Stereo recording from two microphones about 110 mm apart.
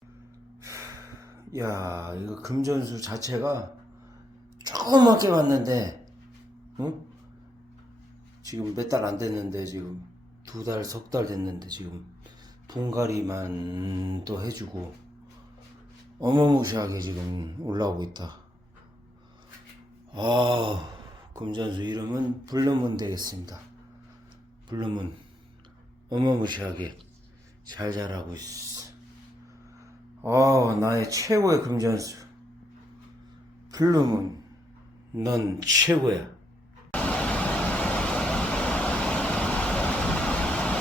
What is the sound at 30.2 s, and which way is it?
Speech, 30° right (ahead or behind).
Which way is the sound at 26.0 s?
45° right (ahead or behind).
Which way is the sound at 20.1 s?
45° right (ahead or behind).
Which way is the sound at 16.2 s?
40° right (ahead or behind).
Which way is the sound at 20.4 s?
50° right (ahead or behind).